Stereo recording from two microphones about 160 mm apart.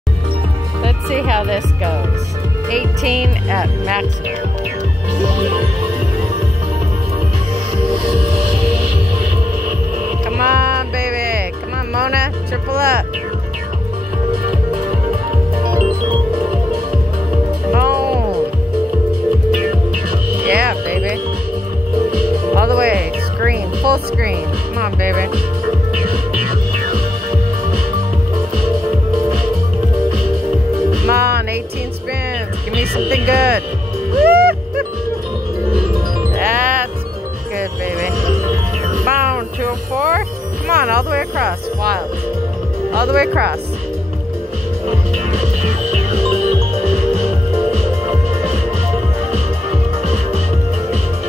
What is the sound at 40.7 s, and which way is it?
Music, 70° right (ahead or behind).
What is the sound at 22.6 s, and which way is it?
Music, 75° right (ahead or behind).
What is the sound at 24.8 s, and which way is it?
Music, 60° right (ahead or behind).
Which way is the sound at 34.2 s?
85° right.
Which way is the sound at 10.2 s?
70° right (ahead or behind).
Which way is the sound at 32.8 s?
80° right.